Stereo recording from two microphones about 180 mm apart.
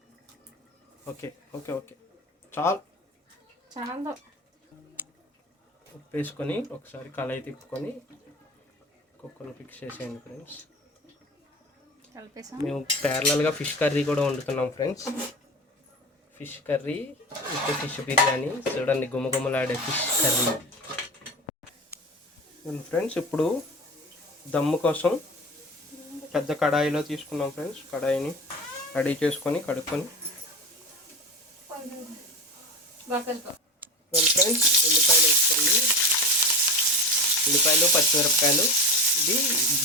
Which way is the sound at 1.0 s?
15° left (ahead or behind).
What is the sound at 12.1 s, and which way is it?
Speech, 20° right (ahead or behind).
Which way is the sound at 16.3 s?
10° left (ahead or behind).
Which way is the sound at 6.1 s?
10° left (ahead or behind).